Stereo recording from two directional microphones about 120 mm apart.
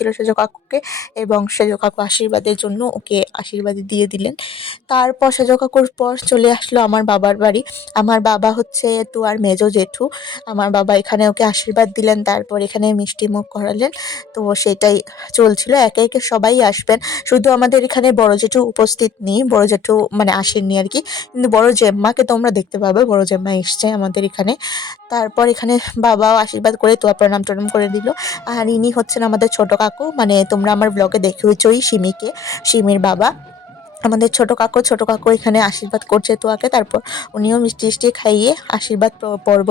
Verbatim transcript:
ডাকছিল সেজো কাকুকে এবং সেজো কাকু আশীর্বাদের জন্য ওকে আশীর্বাদ দিয়ে দিলেন। তারপর সেজো কাকুর পর চলে আসলো আমার বাবার বাড়ি। আমার বাবা হচ্ছে টু আর মেজো জেঠু। আমার বাবা এখানে ওকে আশীর্বাদ দিলেন, তারপর এখানে মিষ্টি মুখ করালেন। তো সেটাই চলছিল, একে একে সবাই আসবেন, শুধু আমাদের এখানে বড় জেঠু উপস্থিত নেই, বড় জেঠু মানে আসেননি আর কি, কিন্তু বড় জেম্মাকে তোমরা দেখতে পাবে, বড় জেম্মা এসছে আমাদের এখানে। তারপর এখানে বাবাও আশীর্বাদ করে তো প্রণাম টনাম করে দিল। আর ইনি হচ্ছেন আমাদের ছোট কাকু, মানে তোমরা আমার ব্লগে দেখেওছই সিমিকে, সিমির বাবা আমাদের ছোট কাকু। ছোট কাকু এখানে আশীর্বাদ করছে তোয়াকে, তারপর উনিও মিষ্টি মিষ্টি খাইয়ে আশীর্বাদ পর্ব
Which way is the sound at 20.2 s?
35° left (ahead or behind).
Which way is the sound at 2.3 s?
55° left (ahead or behind).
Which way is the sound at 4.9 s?
35° left (ahead or behind).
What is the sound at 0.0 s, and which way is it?
Speech, 20° left (ahead or behind).